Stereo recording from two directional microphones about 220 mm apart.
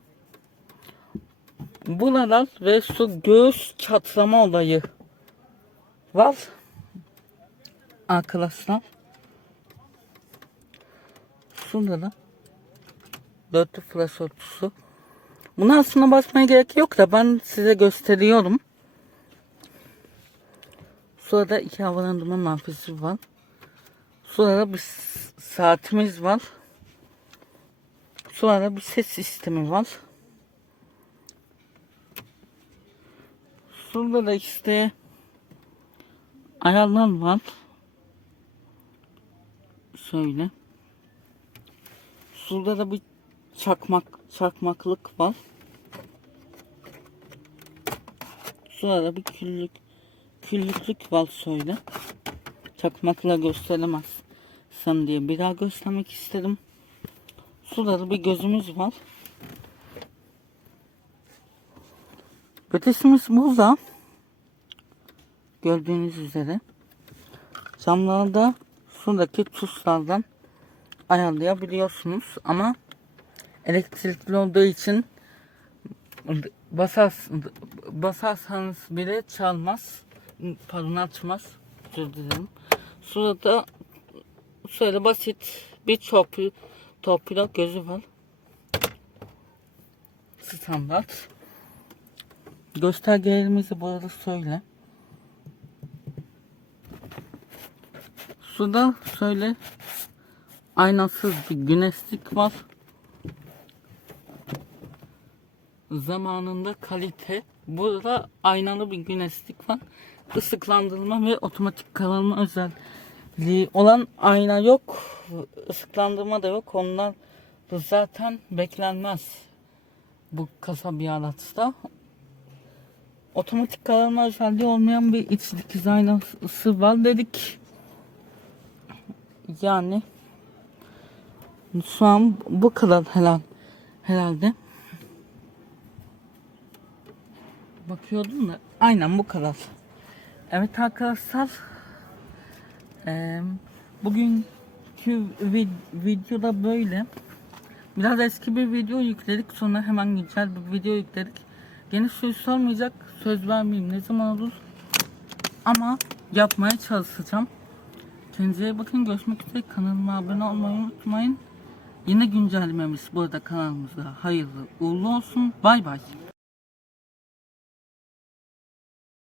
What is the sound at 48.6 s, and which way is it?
Speech, 35° left (ahead or behind).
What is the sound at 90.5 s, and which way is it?
Speech, 40° left (ahead or behind).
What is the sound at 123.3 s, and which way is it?
Speech, 35° left (ahead or behind).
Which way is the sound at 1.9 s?
20° left (ahead or behind).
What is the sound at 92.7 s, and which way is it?
Speech, 30° left (ahead or behind).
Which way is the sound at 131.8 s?
5° right (ahead or behind).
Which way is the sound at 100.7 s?
20° left (ahead or behind).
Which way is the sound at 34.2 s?
30° left (ahead or behind).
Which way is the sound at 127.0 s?
40° left (ahead or behind).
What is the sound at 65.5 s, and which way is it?
Speech, 10° right (ahead or behind).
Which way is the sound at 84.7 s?
35° left (ahead or behind).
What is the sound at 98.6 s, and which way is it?
Speech, 25° left (ahead or behind).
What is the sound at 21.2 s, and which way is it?
Speech, 10° right (ahead or behind).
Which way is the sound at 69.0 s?
10° right (ahead or behind).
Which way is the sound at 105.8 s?
30° left (ahead or behind).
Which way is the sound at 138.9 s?
45° right (ahead or behind).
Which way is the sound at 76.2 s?
5° left (ahead or behind).